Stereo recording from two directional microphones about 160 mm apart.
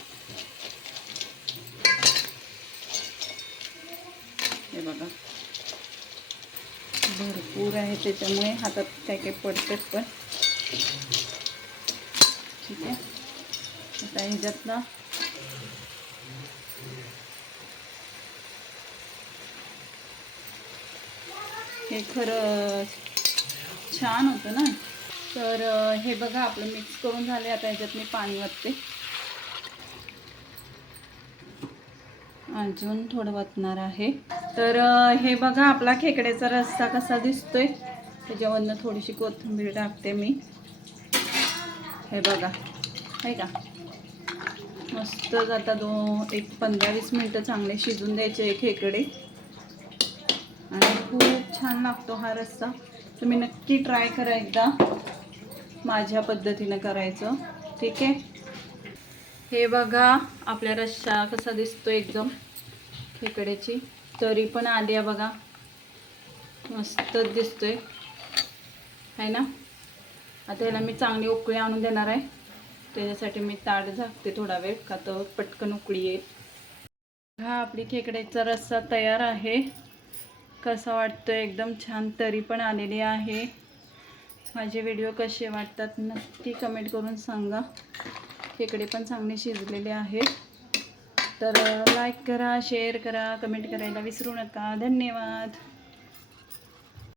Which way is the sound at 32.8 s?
5° right (ahead or behind).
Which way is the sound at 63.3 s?
20° right (ahead or behind).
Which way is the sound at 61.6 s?
15° right (ahead or behind).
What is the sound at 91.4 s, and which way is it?
A woman's voice, 15° right (ahead or behind).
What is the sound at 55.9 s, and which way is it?
Speech, 15° right (ahead or behind).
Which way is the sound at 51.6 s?
15° right (ahead or behind).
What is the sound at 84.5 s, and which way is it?
Speech, 10° right (ahead or behind).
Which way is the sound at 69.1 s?
10° right (ahead or behind).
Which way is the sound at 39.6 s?
10° right (ahead or behind).